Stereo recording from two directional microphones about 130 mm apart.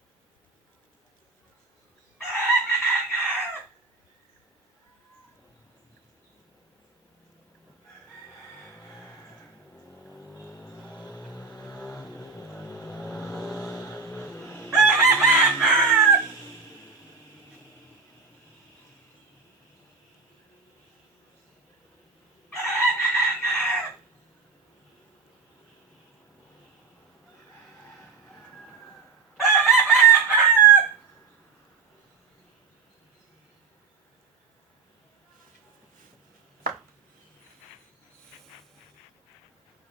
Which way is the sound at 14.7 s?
5° right (ahead or behind).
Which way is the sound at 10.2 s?
20° left (ahead or behind).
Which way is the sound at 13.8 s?
15° left (ahead or behind).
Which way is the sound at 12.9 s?
10° left (ahead or behind).